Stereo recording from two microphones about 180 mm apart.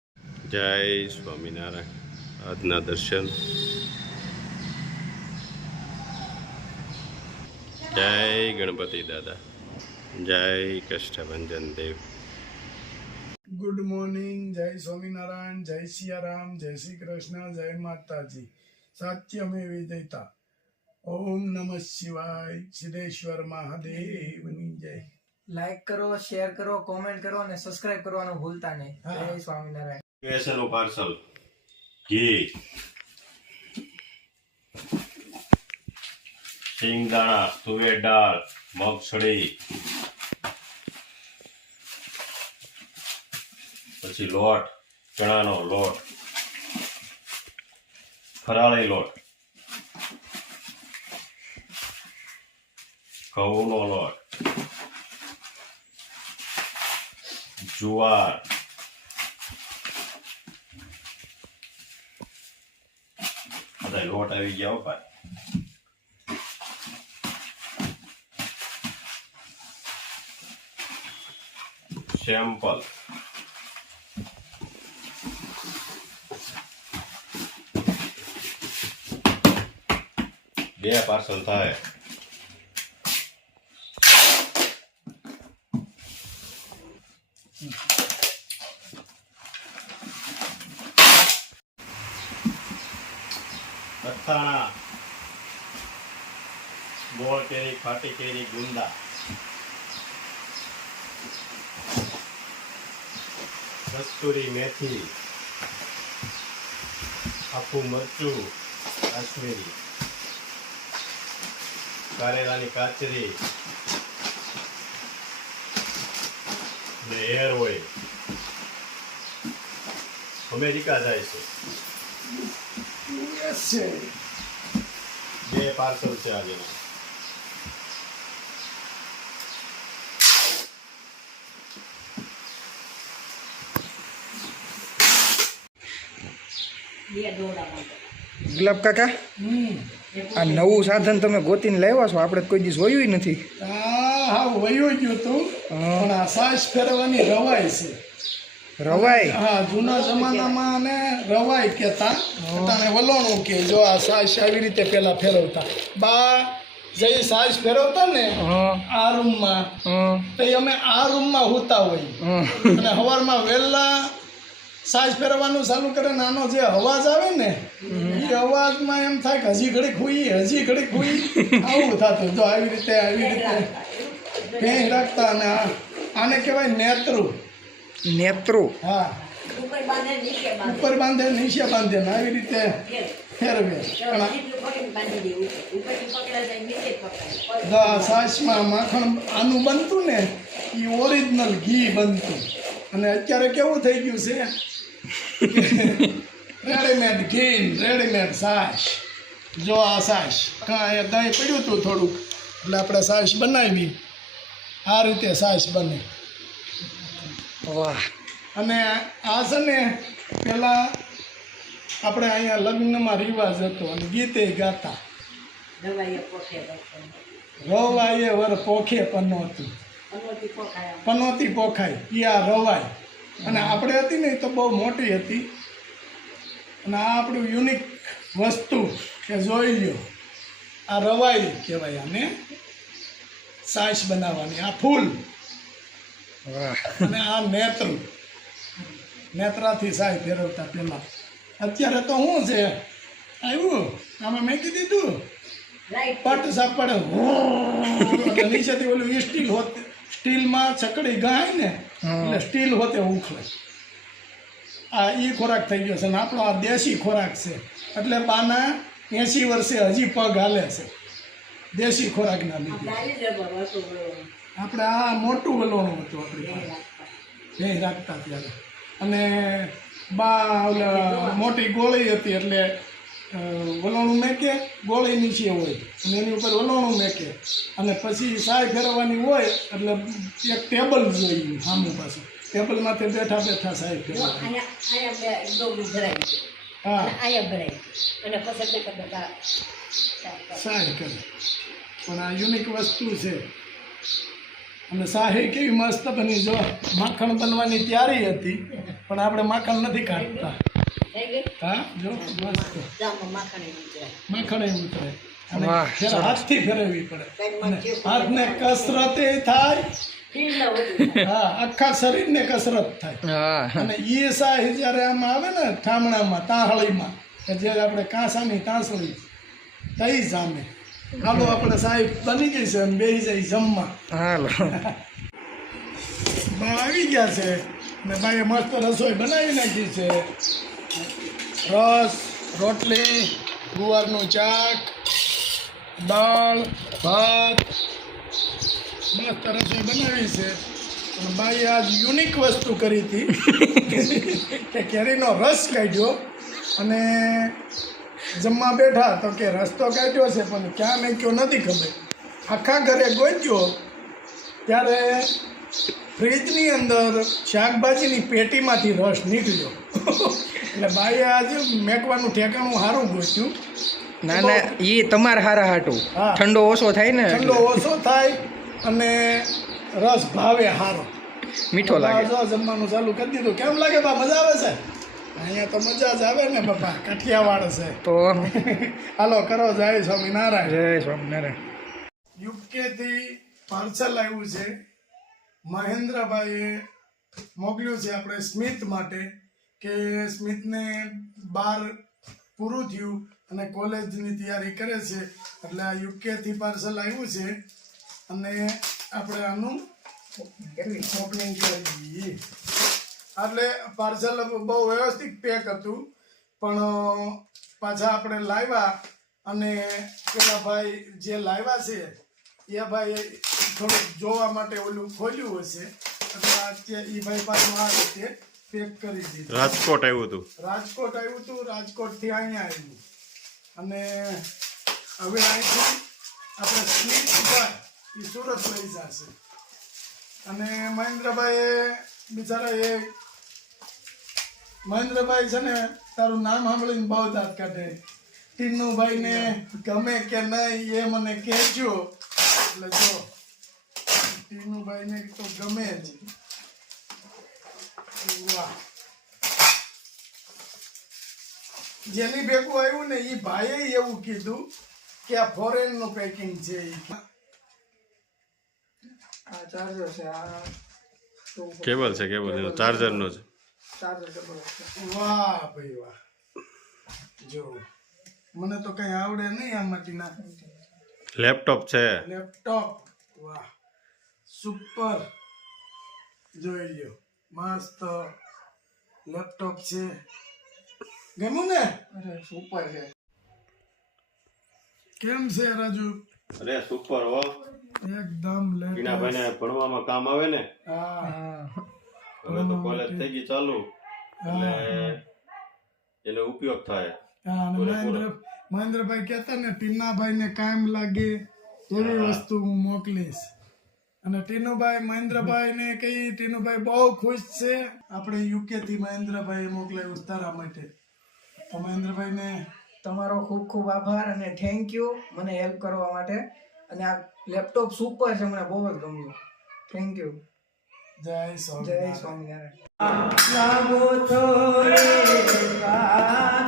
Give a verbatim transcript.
જય સ્વામિનારાયણ. આજના દર્શન. જય ગણપતિ દાદા. જય કષ્ટભંજન દેવ. Good morning. જય સ્વામિનારાયણ. જય સિયારામ. જય શ્રી કૃષ્ણ. જય માતાજી. સત્યમેવ જયતા. ઓમ નમઃ શિવાય. સિદ્ધેશ્વર મહાદેવની જય. લાઈક કરો, શેર કરો, કોમેન્ટ કરો અને સબસ્ક્રાઇબ કરવાનું ભૂલતા નહીં. જય સ્વામિનારાયણ. સ્પેશિયલ પાર્સલ ઘી, સિંગદાણા, તુવેર દાળ, મગફળી, પછી લોટ, ચણાનો લોટ, ફરાળી લોટ, ઘઉંનો લોટ, જુવાર, બધા લોટ આવી ગયા ભાઈ. સેમ્પલ બે પાર્સલ થાય. અથાણા, ગોળ કેરી, ખાટી કેરી, ગુંદા, કસ્તુરી મેથી, આખું મરચું કાશ્મીરી, કારેલાની કાચરી ને હેર ઓઇલ. અમેરિકા જાય છે. બે પાર્સલ છે આજે. ગુલાબ કાકા, આ નવું સાધન તમે ગોતીને લાવ્યા છો, આપણે કોઈ દિવસ જોયું નથી. હા, વયું ગયું તું, પણ આ સાસ ફેરવાની રવાય છે. રવાય? હા, જૂના જમાનામાં ને રવાય કહેતા, અને વલોણું કે જો આ સાસ આવી રીતે પેલા ફેરવતા. બા જે સાસ ફેરવતા ને આ રૂમમાં, તો અમે આ રૂમમાં હોતા હોય, અને સવારમાં વહેલા સાજ ફેરવાનું ચાલુ કરે. નાનો જે અવાજ આવે ને એ અવાજમાં એમ થાય કે હજી ઘડીક હુઈ, હજી ઘડીક હુઈ, આવું થતું. જો આવી રીતે આવી રીતે ભેં રાખતા. અને આને કહેવાય નેત્રું. નેત્રું? હા, ઉપર બાંધે, નીચે બાંધે ને આવી રીતે ફેરવે. સાસમાં માખણ આનું બનતું ને એ ઓરિજિનલ ઘી બનતું. અને અત્યારે કેવું થઈ ગયું છે, રેડીમેડ ઘી, રેડીમેડ સાસ. જો આ સાસ કાંઈ દહીં પડ્યું હતું થોડુંક, એટલે આપણે સાસ બનાવી. આ રીતે સાસ બને. વાહ. અને આ છે ને પેલા આપણે અહીંયા લગ્નમાં રિવાજ હતો, અને ગીતે ગાતા, રવાય વર પોખે પનોતી, પનોતી પોખાય, એ આ રવાય. અને આપણે હતી ને તો બહુ મોટી હતી. અને આ આપણું યુનિક વસ્તુ કે જોઈ લ્યો, આ રવાઈ કહેવાય. આને સાસ બનાવવાની. આ ફૂલ અને આ નેત્રું. નેત્રાથી સાય ફેરવતા પેલા. અત્યારે તો શું છે આવ્યું, આમાં મેકી દીધું પટ સાપડ, નીચેથી ઓલું સ્ટીલ હોત, સ્ટીલમાં છકડી ગાય ને એટલે સ્ટીલ હોતે ઉખડે. આ એ ખોરાક થઈ ગયો છે. ને આપણો આ દેશી ખોરાક છે, એટલે બાના એંસી વર્ષે હજી પગ હાલે છે દેશી ખોરાકના લીધે. આપણે આ મોટું વલોણું હતું આપણી પાસે. જય રાખતા ત્યારે. અને બા ઓલા મોટી ગોળી હતી એટલે વલોણું મેકે, ગોળી નીચે હોય અને એની ઉપર વલોણું મેકે અને પછી સાય ફેરવવાની હોય એટલે એક ટેબલ જોઈએ સામું પાછું, ટેબલમાંથી બેઠા બેઠા સાય ફેરવવાની. હા સાય કરે પણ આ યુનિક વસ્તુ છે. અને શાહી કેવી મસ્ત બની, જો માખણ બનવાની તૈયારી હતી પણ આપણે માખણ નથી કાઢતા. હા જો મસ્ત માખણ એવું ઉતરે અને હાથથી ફેરવવી પડે, હાથને કસરતે થાય, હા આખા શરીરને કસરત થાય. અને એ શાહી જ્યારે આમ આવે ને ઠામણામાં તાહળીમાં કે જે આપણે કાંસાની તાંસળી તઈ જામે. હાલો આપણે સાહેબ બની ગઈ છે અને બેસી જાય જમવા. હાલો બા આવી ગયા છે ને બાએ મસ્ત રસોઈ બનાવી નાખી છે. રસ, રોટલી, ગુવારનું શાક, દાળ, ભાત, મસ્ત રસોઈ બનાવી છે. અને બાએ આજ યુનિક વસ્તુ કરી હતી કે કેરીનો રસ કાઢ્યો અને જમવા બેઠા તો કે રસ્તો કાઢ્યો છે પણ ક્યાં નાખ્યો નથી ખબર. આખા ઘરે ગોત્યો ત્યારે ફ્રીજની અંદર શાકભાજીની પેટીમાંથી રસ નીકળ્યો. એટલે બાઈએ આજે મેકવાનું ઠેકાણું સારું ગોત્યું. ના ના એ તમારે હારા હાટું ઠંડો ઓછો થાય ને, ઠંડો ઓછો થાય અને રસ ભાવે સારો મીઠો લાગે. જમવાનું ચાલુ કરી દીધું. કેમ લાગે બા? મજા આવે છે? અહીંયા તો મજા જ આવે ને બાપા, કાઠિયાવાડ છે તો. હાલો કરો જય સ્વામિનારાયણ. જય સ્વામિનારાયણ. યુકેથી પાર્સલ આવ્યું છે, મહેન્દ્રભાઈએ મોકલ્યું છે આપણે સ્મિત માટે કે સ્મિતને બાર પૂરું થયું અને કોલેજની તૈયારી કરે છે એટલે આ યુકેથી પાર્સલ આવ્યું છે અને આપણે આનું ઓપનિંગ કરી દઈએ. એટલે પાર્સલ બહુ વ્યવસ્થિત પેક હતું પણ પાછા આપણે લાવ્યા અને પેલા ભાઈ જે લાવ્યા છે એ ભાઈ થોડુંક જોવા માટે ઓલું ખોલ્યું હશે એટલે એ ભાઈ પાછું આ રીતે પેક કરી દીધું. રાજકોટ આવ્યું હતું, રાજકોટ આવ્યું હતું, રાજકોટથી અહીંયા આવ્યું અને હવે અહીંથી આપણે સ્મિત ભાઈ એ સુરત લઈ જશે. અને મહેન્દ્રભાઈએ બિચારા એ મહેન્દ્રભાઈ છે ને તારું નામ સાંભળીને બહુ દાંત કાઢે. ટીનુભાઈ ને ગમે કે નહીં એ મને કહેજો. એટલે જો ટીનુભાઈ ને તો ગમે જ. વાહ, જેની ભેગું આવ્યું ને એ ભાઈએ એવું કીધું કે આ ફોરેન નું પેકિંગ છે. આ ચાર્જર છે, આ કેબલ છે, કેબલ ચાર્જર નો છે. વાહ ભાઈ વાહ, જો મને તો કઈ આવડે નહીં આમાંથી ના. લેપટોપ છે, લેપટોપ. વાહ સુપર, જોઈ લ્યો મસ્ત લેપટોપ છે. ગમ્યું ને? અરે સુપર છે. કેમ છે રાજુ? અરે સુપર હો એકદમ. લેપટોપ ભાઈને ભણવામાં કામ આવે ને. હા હવે તો કોલેજ થઈ ગઈ ચાલુ એટલે એનો ઉપયોગ થાય. હા મહેન્દ્ર મહેન્દ્રભાઈ કહેતા ને ટીનાભાઈ ને કામ લાગે એવી વસ્તુ હું મોકલીશ. અને ટીનુભાઈ મહેન્દ્રભાઈ ને કઈ ટીનુભાઈ બહુ ખુશ છે. આપણે યુકે થી મહેન્દ્રભાઈ મોકલાયું ઉસ્તારા માટે. તો મહેન્દ્રભાઈ ને તમારો ખૂબ ખૂબ આભાર અને થેન્ક યુ મને હેલ્પ કરવા માટે. અને આ લેપટોપ સુપર છે, મને બહુ જ ગમ્યું. Thank you. જય સ્વામિનારાયણ. જય સ્વામિનારાયણ.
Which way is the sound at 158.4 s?
Centre (ahead or behind).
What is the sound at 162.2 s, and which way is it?
A man's voice, centre (ahead or behind).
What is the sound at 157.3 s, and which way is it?
A man's voice, 20° left (ahead or behind).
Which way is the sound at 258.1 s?
15° left (ahead or behind).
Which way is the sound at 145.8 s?
5° right (ahead or behind).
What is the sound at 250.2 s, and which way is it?
Speech, 10° left (ahead or behind).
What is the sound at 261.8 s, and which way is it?
Speech, 10° left (ahead or behind).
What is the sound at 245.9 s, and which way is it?
Speech, 10° left (ahead or behind).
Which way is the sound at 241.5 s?
15° left (ahead or behind).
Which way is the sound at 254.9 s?
10° left (ahead or behind).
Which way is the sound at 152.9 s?
50° left (ahead or behind).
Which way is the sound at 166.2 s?
15° left (ahead or behind).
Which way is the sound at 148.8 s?
10° right (ahead or behind).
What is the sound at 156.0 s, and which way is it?
Speech, 90° left.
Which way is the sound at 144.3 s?
10° left (ahead or behind).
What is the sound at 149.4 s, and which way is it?
Speech, 10° left (ahead or behind).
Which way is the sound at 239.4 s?
Centre (ahead or behind).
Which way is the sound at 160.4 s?
15° left (ahead or behind).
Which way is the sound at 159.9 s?
Centre (ahead or behind).